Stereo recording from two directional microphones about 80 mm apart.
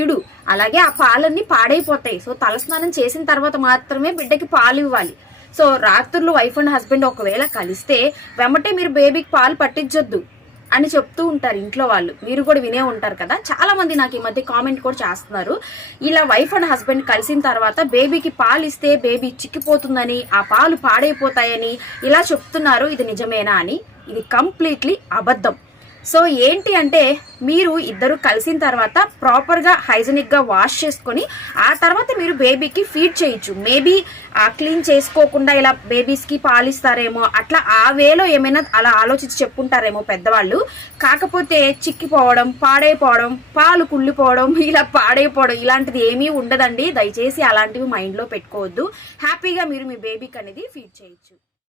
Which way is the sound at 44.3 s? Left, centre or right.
Left.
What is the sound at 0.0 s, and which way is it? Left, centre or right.
A woman's voice, left.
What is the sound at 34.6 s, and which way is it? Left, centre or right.
A woman's voice, left.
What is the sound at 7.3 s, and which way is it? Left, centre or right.
A woman's voice, left.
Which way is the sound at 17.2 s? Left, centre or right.
Left.